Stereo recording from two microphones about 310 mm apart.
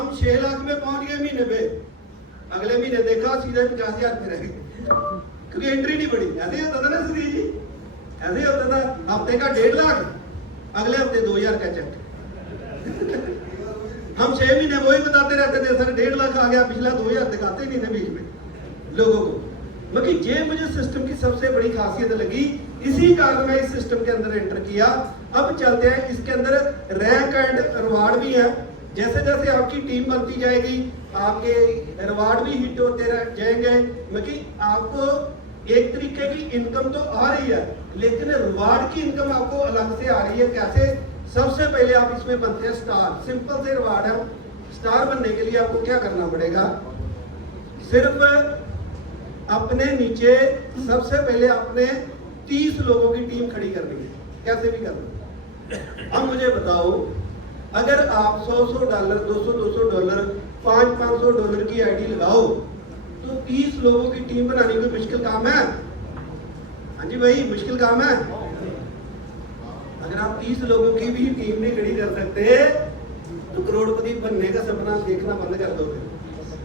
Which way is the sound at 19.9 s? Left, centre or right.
Right.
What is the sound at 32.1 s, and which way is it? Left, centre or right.
A man's voice, right.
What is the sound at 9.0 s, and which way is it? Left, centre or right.
A man's voice, right.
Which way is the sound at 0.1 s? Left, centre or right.
Right.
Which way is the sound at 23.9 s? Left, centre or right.
Right.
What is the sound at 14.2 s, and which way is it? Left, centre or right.
A man's voice, right.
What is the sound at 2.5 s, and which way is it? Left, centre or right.
A man's voice, right.